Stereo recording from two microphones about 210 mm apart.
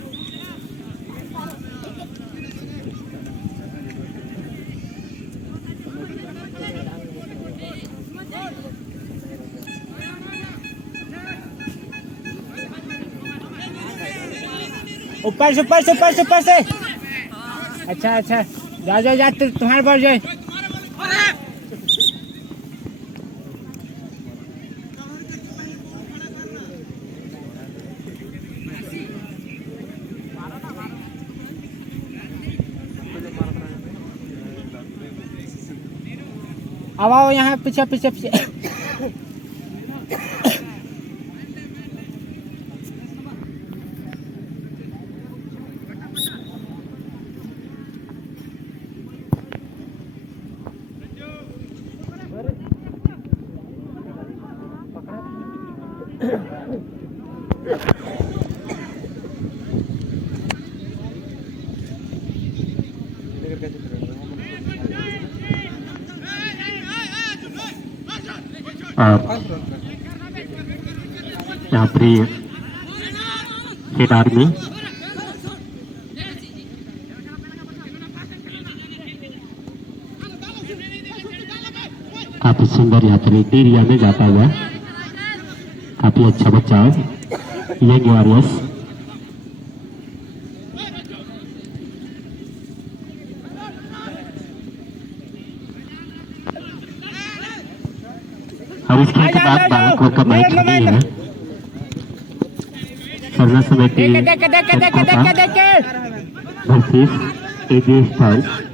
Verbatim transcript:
ऊपर से ऊपर से ऊपर से ऊपर से अच्छा अच्छा जा जा जा तुम्हारे पास जाए अब आओ यहाँ पीछे पीछे पीछे यहाँ पर हेड आर्मी काफी सुंदर यात्री एरिया में जाता हुआ काफी अच्छा बच्चा यंग वॉरियर्स और इसके बाद बालकों का मैच नहीं है सरना समिति वर्सेस एजी स्टाइल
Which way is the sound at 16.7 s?
Centre (ahead or behind).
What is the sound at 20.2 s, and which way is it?
Vehicle, 30° left (ahead or behind).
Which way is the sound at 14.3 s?
30° right (ahead or behind).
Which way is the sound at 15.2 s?
25° right (ahead or behind).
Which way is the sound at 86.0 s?
30° right (ahead or behind).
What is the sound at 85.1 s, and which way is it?
Vehicle, 60° right (ahead or behind).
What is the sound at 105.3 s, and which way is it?
A man's voice, 65° right (ahead or behind).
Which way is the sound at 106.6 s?
15° left (ahead or behind).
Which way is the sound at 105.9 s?
50° right (ahead or behind).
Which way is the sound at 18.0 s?
50° right (ahead or behind).